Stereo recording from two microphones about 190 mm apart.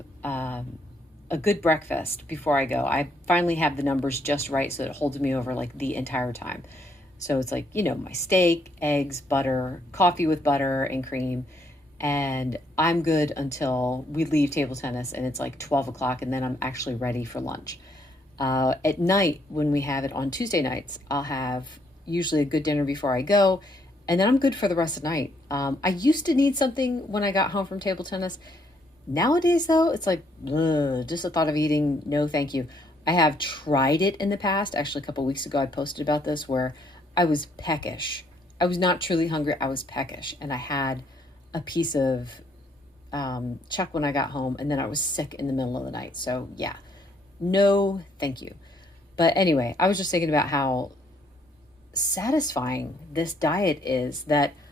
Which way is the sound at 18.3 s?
20° left (ahead or behind).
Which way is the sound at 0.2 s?
10° left (ahead or behind).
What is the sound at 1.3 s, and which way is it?
Speech, 15° left (ahead or behind).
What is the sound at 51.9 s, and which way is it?
Speech, 20° left (ahead or behind).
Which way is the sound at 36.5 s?
25° left (ahead or behind).